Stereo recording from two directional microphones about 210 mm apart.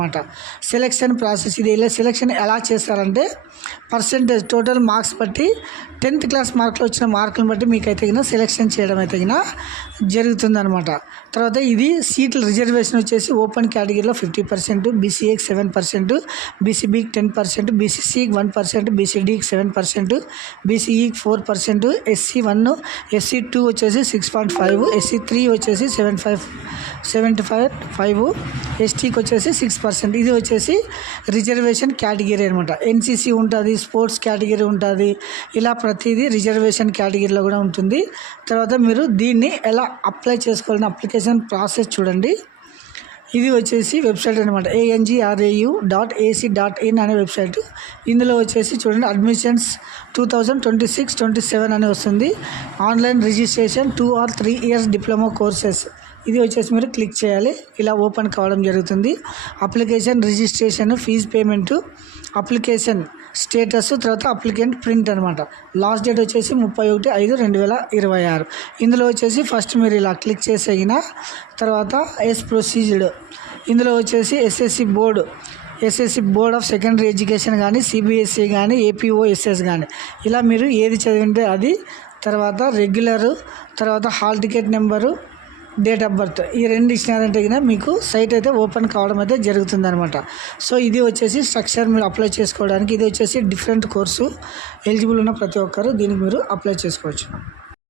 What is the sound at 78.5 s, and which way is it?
Speech, 45° right (ahead or behind).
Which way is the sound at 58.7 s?
40° right (ahead or behind).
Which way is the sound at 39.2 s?
40° right (ahead or behind).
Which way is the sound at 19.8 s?
40° right (ahead or behind).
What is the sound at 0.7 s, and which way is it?
A man's voice, 35° right (ahead or behind).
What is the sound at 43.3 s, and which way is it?
Speech, 35° right (ahead or behind).